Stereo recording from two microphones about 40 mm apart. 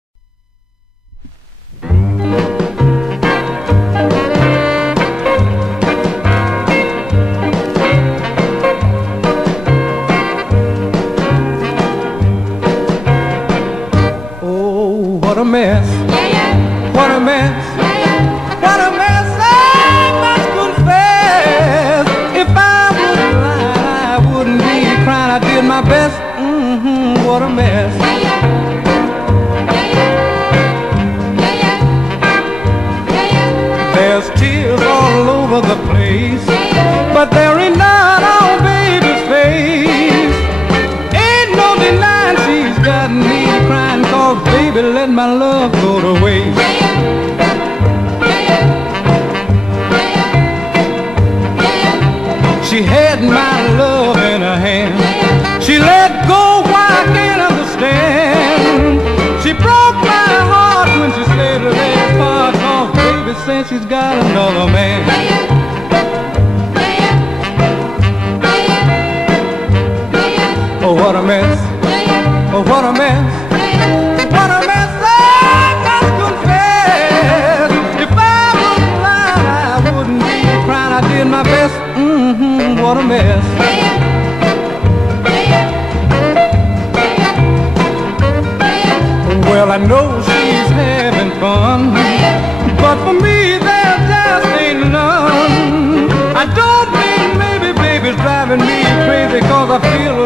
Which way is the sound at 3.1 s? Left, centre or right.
Centre.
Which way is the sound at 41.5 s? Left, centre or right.
Centre.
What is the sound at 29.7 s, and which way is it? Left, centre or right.
Music, centre.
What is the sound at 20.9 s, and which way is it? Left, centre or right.
Music, centre.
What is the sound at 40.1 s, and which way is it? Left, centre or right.
Music, centre.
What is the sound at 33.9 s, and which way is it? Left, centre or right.
Music, centre.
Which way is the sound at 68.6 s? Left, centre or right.
Centre.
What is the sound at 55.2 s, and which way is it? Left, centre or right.
Music, centre.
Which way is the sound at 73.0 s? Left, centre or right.
Centre.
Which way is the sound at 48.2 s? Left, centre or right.
Centre.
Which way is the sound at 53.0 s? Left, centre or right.
Centre.